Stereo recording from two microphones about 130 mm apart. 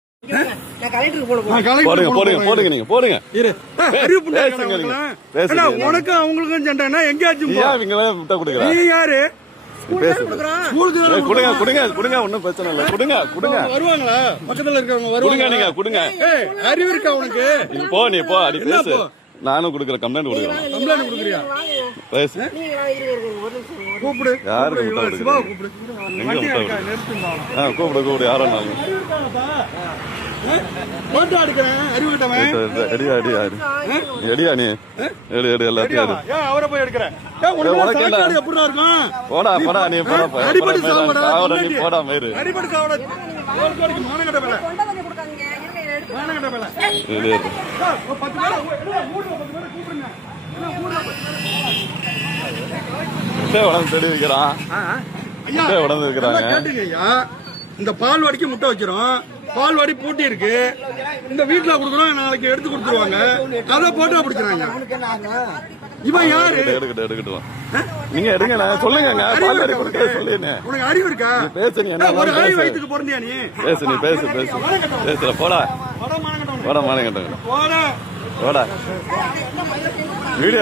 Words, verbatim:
உனக்கு அவங்களுக்கும் சண்டைனா எங்கேயாச்சும் நீ யாரு கொடுங்க கொடுங்க கொடுங்க ஒன்னும் பிரச்சனை இல்ல கொடுங்க கொடுங்க வருவாங்களா பக்கத்துல இருக்கவங்க வருவாங்க நீங்க கொடுங்க அறிவு இருக்கா உனக்கு நீ போ நீ போ அடி பேசு நானும் கொடுக்குறேன் கம்ப்ளைண்ட் கொடுக்குறேன் கம்ப்ளைண்ட் கொடுக்குறியா பேசு கூப்பிடு யாரு கூப்பிடு கூப்பிடு கூப்பிடு யாரோ நாங்க போட்டோ எடுக்கிறேன் அறிவு கிட்டவன் அடியா அடியா அடியா நீ எடு எடு எல்லாத்தையும் ஏன் அவரை போய் எடுக்கிறேன் உனக்கு சாக்காடு எப்படிடா இருக்கும் போடா போடா நீ போடா அடிபடி சாவடா நீ போடா மயிரு அடிபடி சாவடா கோடிக்கு மானங்கட்ட வேலை மானங்கட்ட வேலை இது பத்து பேர் மூணு பத்து பேர் கூப்பிடுங்க முட்டை உடம்பு தேடி வைக்கிறான் முட்டை உடம்பு இருக்கிறாங்க கேட்டுங்க ஐயா இந்த பால் வாடிக்கு முட்டை வைக்கிறோம் பால் வாடி பூட்டி இருக்கு இந்த வீட்டுல கொடுக்குறோம் நாளைக்கு எடுத்து கொடுத்துருவாங்க அதை போட்டோ பிடிக்கிறாங்க இவன் யாரு எடுக்கட்டும் எடுக்கட்டும் நீங்க எடுங்க சொல்லுங்க உனக்கு அறிவு இருக்கா பேசு நீ ஒரு அறிவு வயிற்றுக்கு பிறந்தியா நீ பேசு நீ பேசு பேசு பேசுற போடா போடா மானங்கட்டம் போடா போடா வீடியோ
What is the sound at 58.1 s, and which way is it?
A man's voice, 15° left (ahead or behind).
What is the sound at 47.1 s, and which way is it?
Speech, 50° left (ahead or behind).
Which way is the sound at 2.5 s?
30° left (ahead or behind).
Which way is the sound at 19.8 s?
50° left (ahead or behind).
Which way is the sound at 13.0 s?
50° left (ahead or behind).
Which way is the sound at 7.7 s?
40° left (ahead or behind).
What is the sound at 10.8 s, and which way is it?
Speech, 40° left (ahead or behind).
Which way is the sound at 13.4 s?
25° left (ahead or behind).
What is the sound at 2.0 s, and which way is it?
A man's voice, 45° left (ahead or behind).